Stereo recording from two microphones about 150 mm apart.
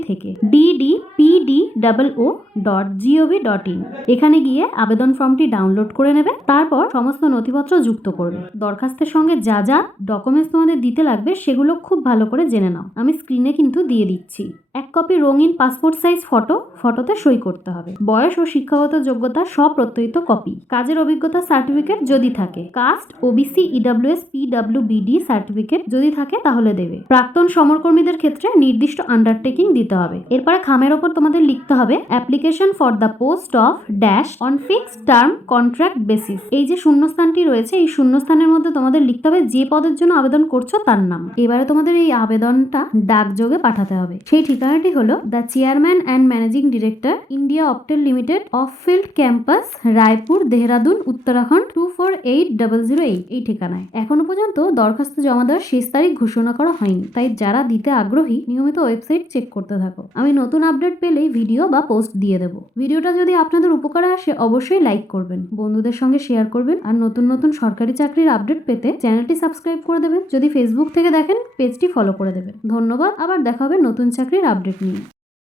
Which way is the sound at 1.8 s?
45° left (ahead or behind).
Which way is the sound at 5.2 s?
15° left (ahead or behind).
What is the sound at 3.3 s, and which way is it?
A woman's voice, 45° left (ahead or behind).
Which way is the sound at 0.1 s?
45° left (ahead or behind).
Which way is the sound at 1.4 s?
45° left (ahead or behind).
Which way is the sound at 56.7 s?
35° left (ahead or behind).